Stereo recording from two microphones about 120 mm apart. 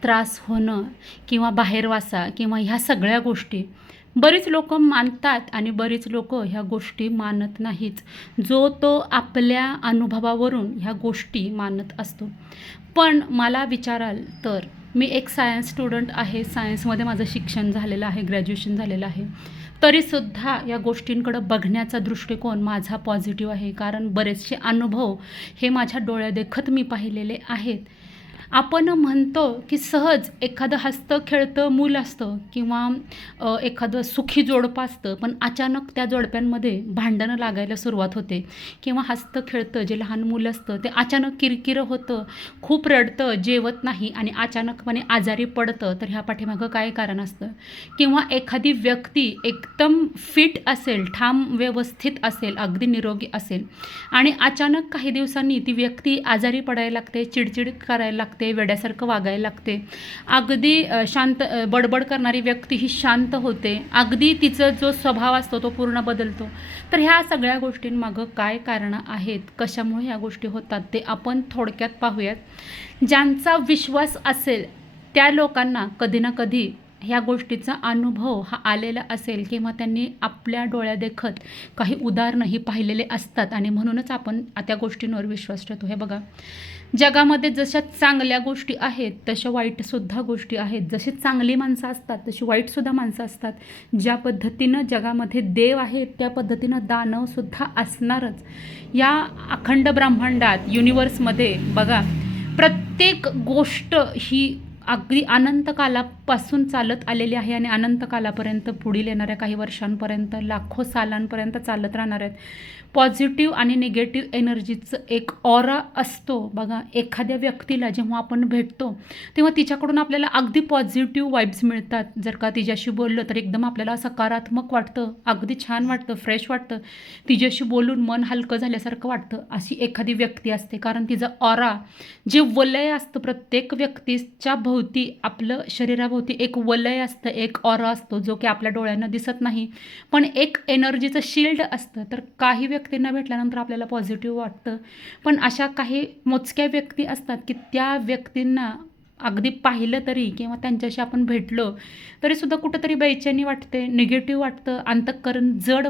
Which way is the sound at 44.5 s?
5° left (ahead or behind).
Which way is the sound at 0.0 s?
5° right (ahead or behind).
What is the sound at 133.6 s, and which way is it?
A woman's voice, 5° left (ahead or behind).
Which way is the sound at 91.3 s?
5° left (ahead or behind).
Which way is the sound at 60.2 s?
10° left (ahead or behind).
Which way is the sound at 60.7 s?
10° right (ahead or behind).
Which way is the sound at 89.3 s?
10° left (ahead or behind).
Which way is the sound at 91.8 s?
20° left (ahead or behind).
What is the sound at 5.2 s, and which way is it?
A woman's voice, centre (ahead or behind).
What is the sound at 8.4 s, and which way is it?
A woman's voice, 10° left (ahead or behind).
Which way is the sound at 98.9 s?
5° left (ahead or behind).